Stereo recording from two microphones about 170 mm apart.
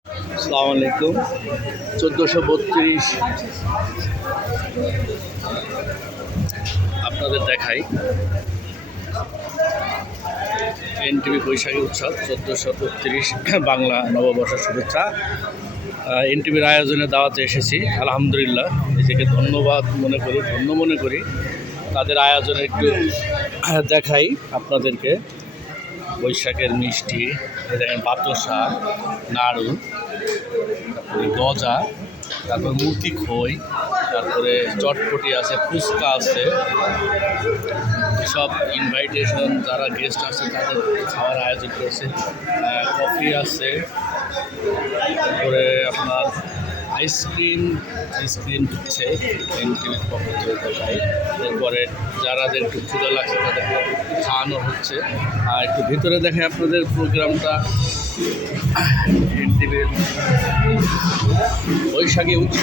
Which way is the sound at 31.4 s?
5° left (ahead or behind).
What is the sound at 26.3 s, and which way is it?
Speech, 5° right (ahead or behind).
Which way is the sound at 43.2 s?
10° left (ahead or behind).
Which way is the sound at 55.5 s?
15° right (ahead or behind).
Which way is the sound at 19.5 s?
10° left (ahead or behind).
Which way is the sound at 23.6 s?
20° right (ahead or behind).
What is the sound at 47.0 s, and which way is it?
Speech, 20° left (ahead or behind).